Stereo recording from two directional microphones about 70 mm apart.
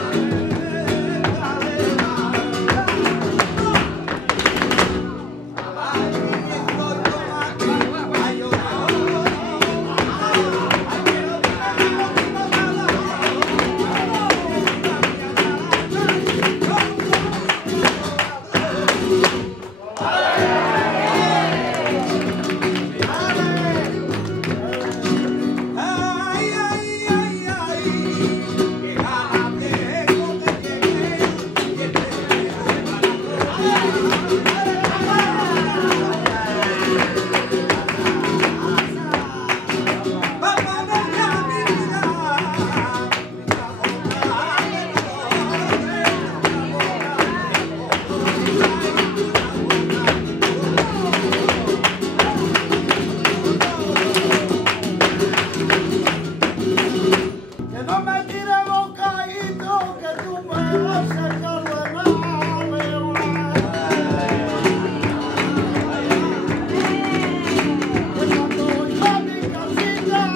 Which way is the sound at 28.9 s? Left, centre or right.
Left.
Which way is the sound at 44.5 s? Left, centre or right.
Left.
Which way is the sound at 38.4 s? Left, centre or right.
Left.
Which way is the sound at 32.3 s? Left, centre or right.
Left.